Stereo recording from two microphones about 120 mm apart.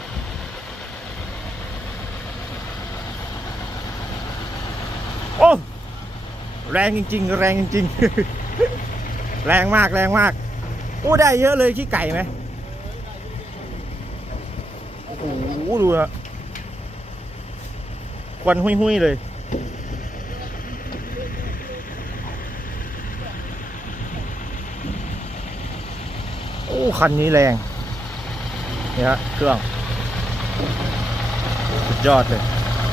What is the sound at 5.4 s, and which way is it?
Vehicle, 5° right (ahead or behind).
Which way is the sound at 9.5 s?
15° right (ahead or behind).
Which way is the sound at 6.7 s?
15° right (ahead or behind).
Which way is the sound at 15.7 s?
30° right (ahead or behind).